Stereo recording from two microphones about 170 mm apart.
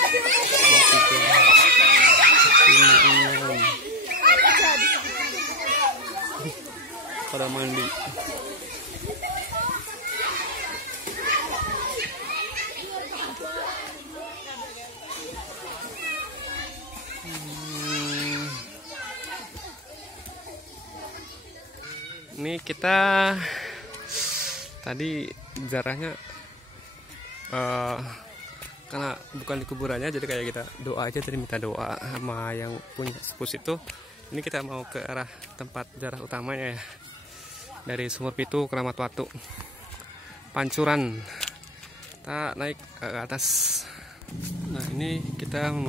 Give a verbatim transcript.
Pada mandi. Hmm. Ini kita tadi zarahnya uh, karena bukan di kuburannya, jadi kayak kita doa aja, tadi minta doa sama yang punya sepus itu. Ini kita mau ke arah tempat zarah utamanya ya, dari Sumur Pitu, Keramat Watu, Pancuran. Kita naik ke atas. Nah ini kita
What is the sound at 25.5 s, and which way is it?
Speech, 10° left (ahead or behind).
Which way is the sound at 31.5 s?
5° left (ahead or behind).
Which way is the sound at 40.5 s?
5° right (ahead or behind).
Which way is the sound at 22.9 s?
Centre (ahead or behind).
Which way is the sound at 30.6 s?
20° left (ahead or behind).